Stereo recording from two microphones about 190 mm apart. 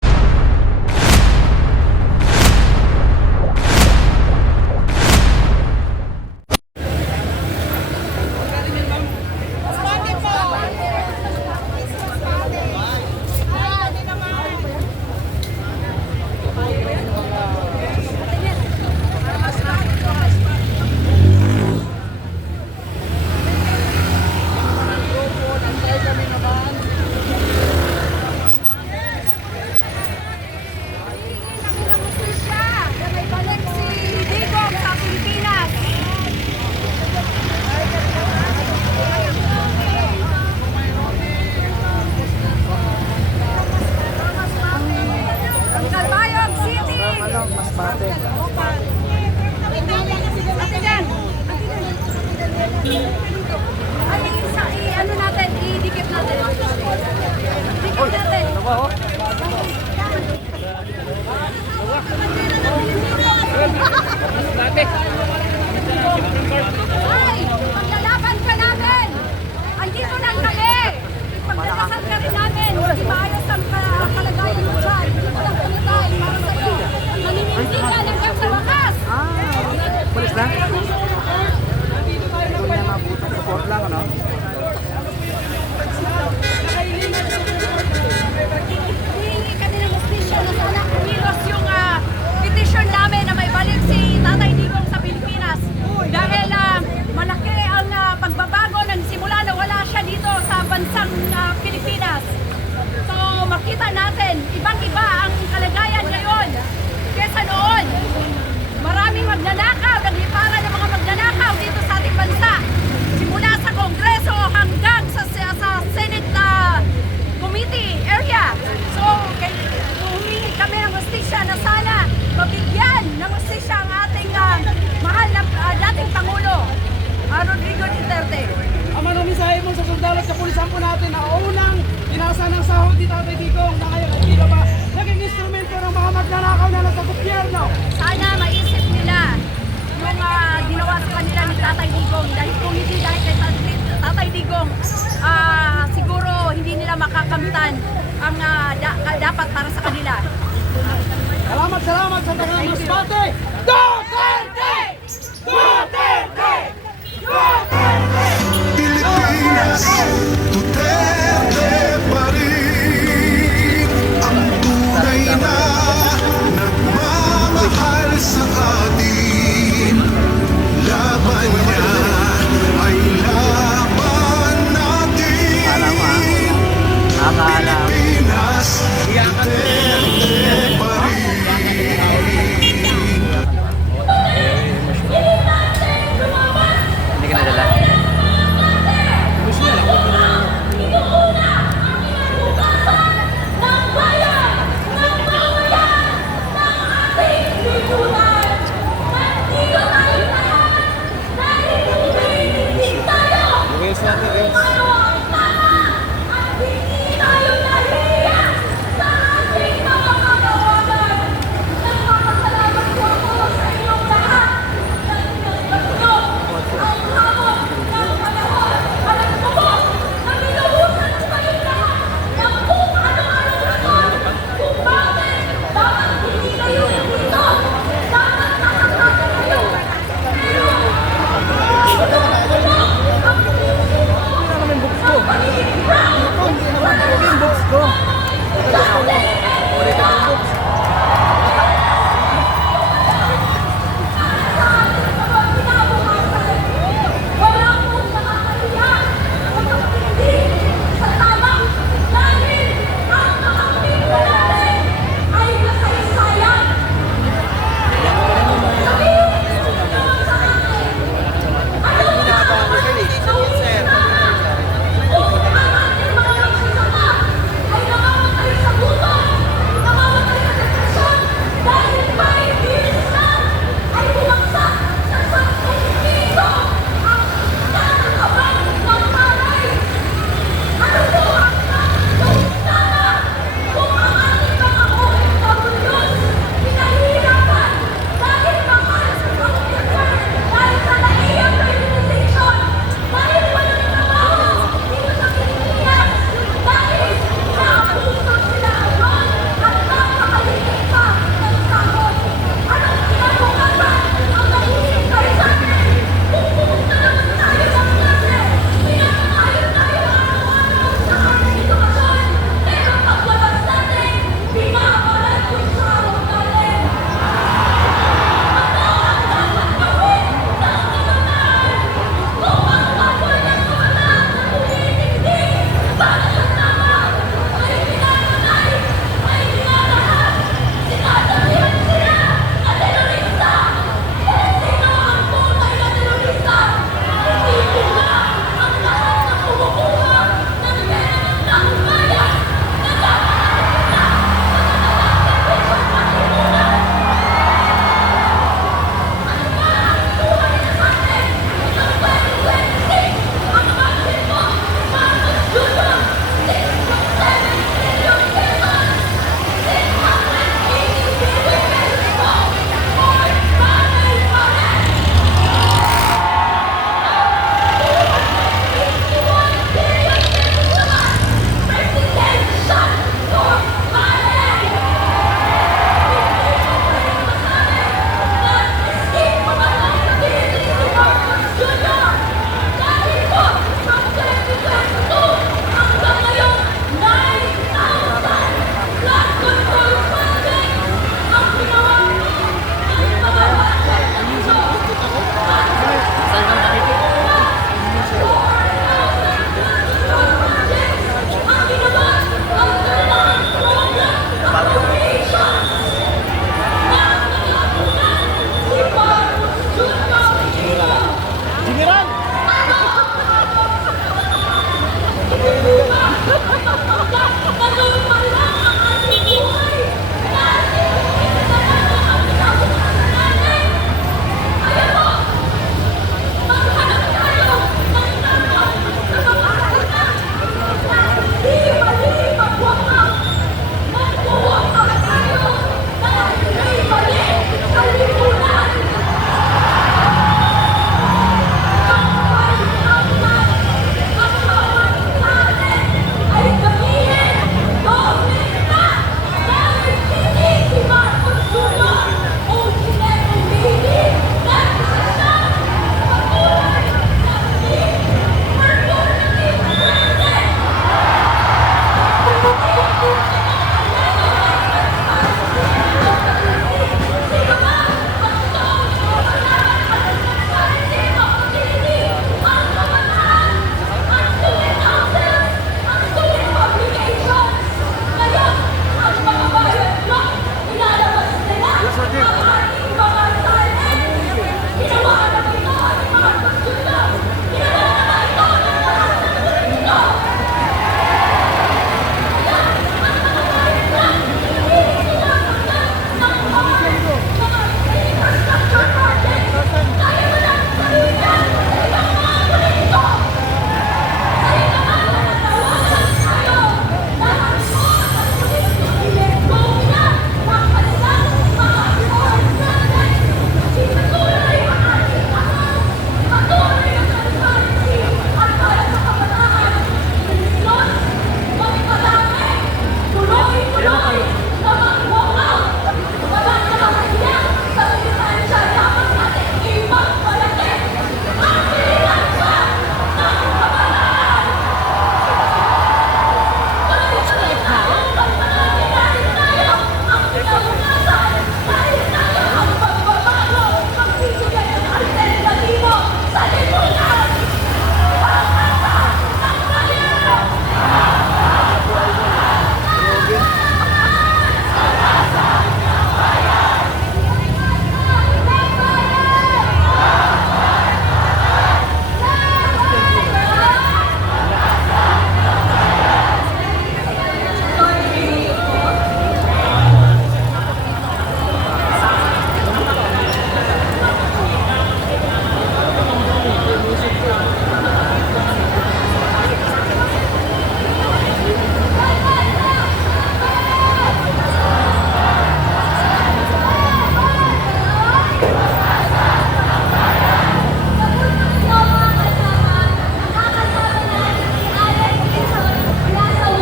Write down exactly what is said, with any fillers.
Ano natin, i-dikit natin. Dikit natin. Ay, maglalaban ka namin. Andito lang kami. Pagdadasal ka rin namin. Hindi maayos ang kalagayan mo dyan. Hindi mo lang kalagayan para sa'yo. Naninindigan hanggang sa wakas. Balis na? Support lang, ano? Hihingi kami ng justisya na sana kumilos yung uh, petition namin na may balik si Tatay Digong sa Pilipinas. Dahil uh, malaki ang uh, pagbabago ng simula na wala siya dito sa bansang uh, Pilipinas. So makita natin, ibang-iba ang kalagayan ngayon kesa noon. Maraming magnanakaw, naglipara ng mga magnanakaw dito sa ating bansa. Mula sa Kongreso hanggang sa, sa Senate uh, Committee area. So, humingi kami ng justisya na sana mabigyan ng justisya ang ating uh, mahal na uh, dating Pangulo, uh, Rodrigo Duterte. Ang manong mensahe mo sa sundalo at sa pulisan po natin na unang inasa ng sahod ni Tatay Digong na ngayon ay hindi ba naging instrumento ng mga magnanakaw na nasa gobyerno. Sana maisip nila yung uh, ginawa sa kanila ni Tatay Digong, dahil kung hindi dahil kay Tatay Digong, uh, siguro hindi nila makakamtan ang uh, da dapat para sa kanila. Salamat, salamat sa tagang Masbate! Duterte! Duterte! Pilipinas, Duterte pa rin ang tunay na nagmamahal sa atin. Laban niya ay laban natin. Pilipinas, Duterte pa rin. Hindi ka nadala?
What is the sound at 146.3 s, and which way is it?
Vehicle, 5° left (ahead or behind).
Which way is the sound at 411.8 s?
30° right (ahead or behind).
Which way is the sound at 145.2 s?
5° left (ahead or behind).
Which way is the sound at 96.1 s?
5° left (ahead or behind).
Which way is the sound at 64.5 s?
50° left (ahead or behind).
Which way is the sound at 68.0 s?
15° left (ahead or behind).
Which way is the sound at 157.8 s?
Centre (ahead or behind).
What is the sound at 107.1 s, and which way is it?
Vehicle, 5° left (ahead or behind).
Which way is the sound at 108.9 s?
5° right (ahead or behind).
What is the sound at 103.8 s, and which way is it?
Vehicle, 10° left (ahead or behind).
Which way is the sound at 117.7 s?
5° left (ahead or behind).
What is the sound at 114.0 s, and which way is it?
Vehicle, centre (ahead or behind).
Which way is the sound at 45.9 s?
15° right (ahead or behind).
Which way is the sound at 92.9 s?
Centre (ahead or behind).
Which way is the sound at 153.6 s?
25° left (ahead or behind).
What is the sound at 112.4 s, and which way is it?
Vehicle, centre (ahead or behind).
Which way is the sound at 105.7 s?
5° left (ahead or behind).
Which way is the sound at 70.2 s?
5° left (ahead or behind).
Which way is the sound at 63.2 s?
30° right (ahead or behind).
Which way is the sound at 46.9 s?
10° right (ahead or behind).